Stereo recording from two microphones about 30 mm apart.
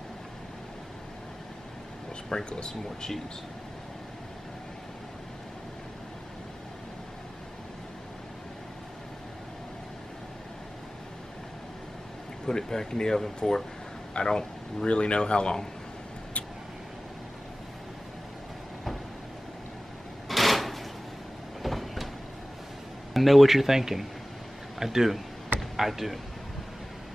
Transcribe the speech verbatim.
We'll sprinkle some more cheese. Put it back in the oven for, I don't really know how long. I know what you're thinking. I do. I do.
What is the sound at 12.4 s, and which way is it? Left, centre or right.
Speech, centre.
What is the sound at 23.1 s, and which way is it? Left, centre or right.
Speech, centre.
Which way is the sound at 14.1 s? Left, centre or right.
Left.